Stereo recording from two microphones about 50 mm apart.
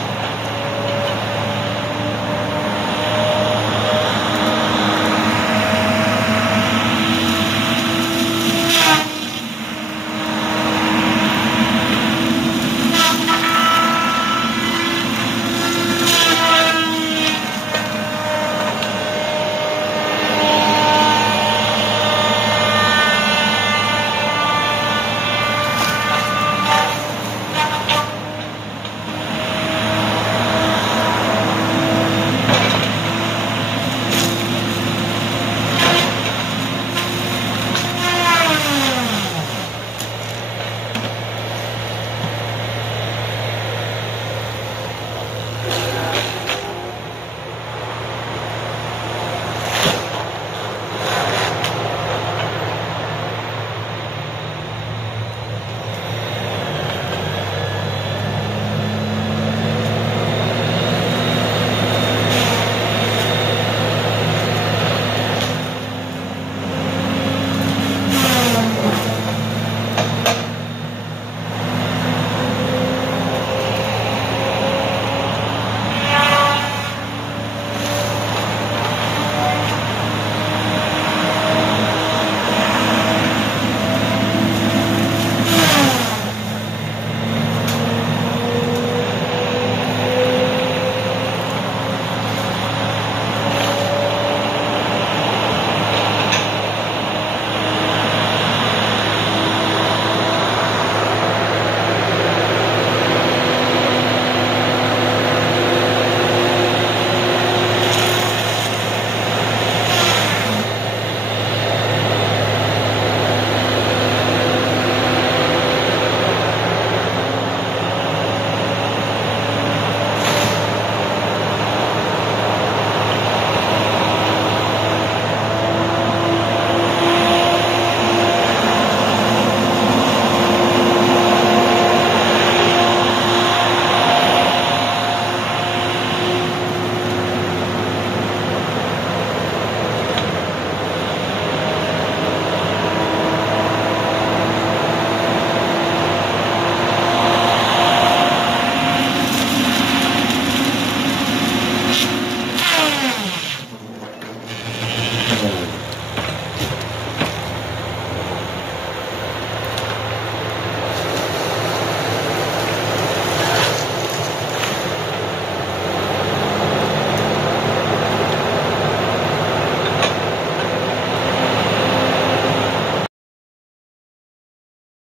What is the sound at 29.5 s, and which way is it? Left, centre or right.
Vehicle, centre.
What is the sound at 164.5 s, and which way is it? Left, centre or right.
Boat, centre.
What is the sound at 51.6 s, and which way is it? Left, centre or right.
Vehicle, centre.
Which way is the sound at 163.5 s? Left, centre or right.
Centre.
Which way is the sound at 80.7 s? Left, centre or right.
Centre.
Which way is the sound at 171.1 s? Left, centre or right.
Left.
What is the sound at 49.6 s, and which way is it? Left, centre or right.
Boat, centre.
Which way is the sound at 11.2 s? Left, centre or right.
Centre.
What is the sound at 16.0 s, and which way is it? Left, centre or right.
Vehicle, centre.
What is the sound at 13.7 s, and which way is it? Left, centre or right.
Blender, centre.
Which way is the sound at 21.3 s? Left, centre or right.
Left.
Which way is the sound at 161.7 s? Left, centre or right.
Centre.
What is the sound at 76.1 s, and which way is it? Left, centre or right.
Vehicle, centre.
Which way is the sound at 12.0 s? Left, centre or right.
Centre.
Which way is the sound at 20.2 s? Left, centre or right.
Left.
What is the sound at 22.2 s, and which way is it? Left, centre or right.
Vehicle, left.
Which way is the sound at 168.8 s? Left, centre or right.
Centre.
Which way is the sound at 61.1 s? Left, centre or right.
Left.